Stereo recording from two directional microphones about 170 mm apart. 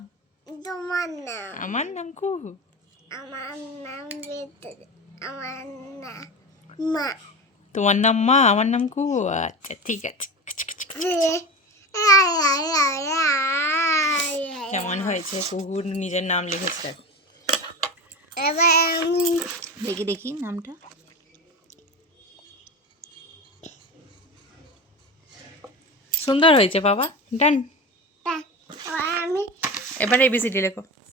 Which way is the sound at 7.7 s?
45° left (ahead or behind).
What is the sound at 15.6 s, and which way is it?
Speech, 40° left (ahead or behind).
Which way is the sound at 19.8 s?
15° right (ahead or behind).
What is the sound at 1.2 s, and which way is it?
Babbling, 15° left (ahead or behind).